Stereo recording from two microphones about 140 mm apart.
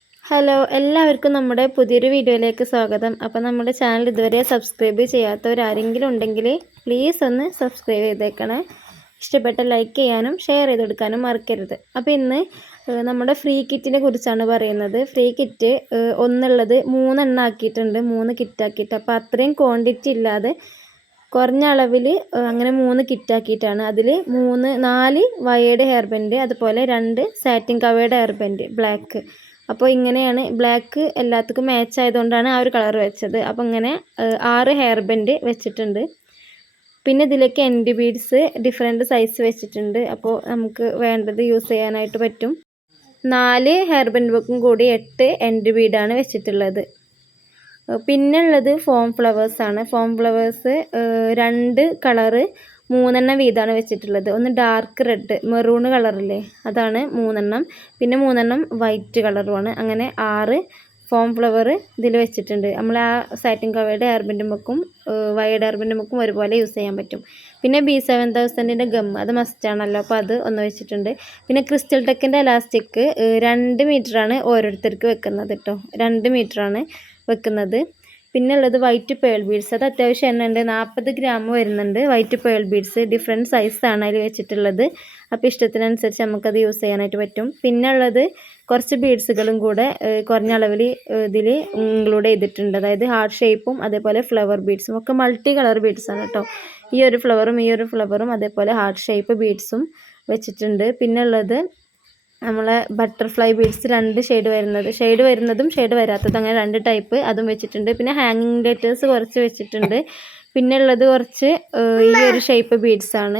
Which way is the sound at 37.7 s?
5° right (ahead or behind).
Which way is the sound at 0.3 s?
20° right (ahead or behind).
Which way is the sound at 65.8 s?
10° left (ahead or behind).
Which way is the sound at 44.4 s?
Centre (ahead or behind).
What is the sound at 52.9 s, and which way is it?
Speech, centre (ahead or behind).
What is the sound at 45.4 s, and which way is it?
A woman's voice, 10° right (ahead or behind).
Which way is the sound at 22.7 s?
15° right (ahead or behind).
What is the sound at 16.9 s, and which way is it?
Speech, 10° right (ahead or behind).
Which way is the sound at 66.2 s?
5° right (ahead or behind).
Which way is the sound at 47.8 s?
10° right (ahead or behind).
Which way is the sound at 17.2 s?
20° right (ahead or behind).